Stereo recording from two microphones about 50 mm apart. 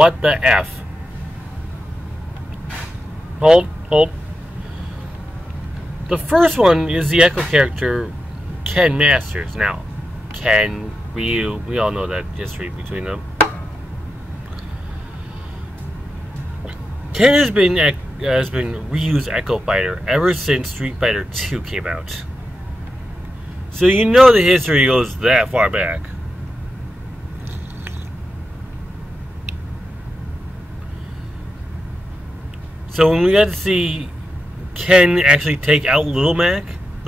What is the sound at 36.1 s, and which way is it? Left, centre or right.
Speech, centre.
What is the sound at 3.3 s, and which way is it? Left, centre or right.
Speech, centre.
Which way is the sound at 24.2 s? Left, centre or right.
Centre.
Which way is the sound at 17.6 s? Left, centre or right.
Centre.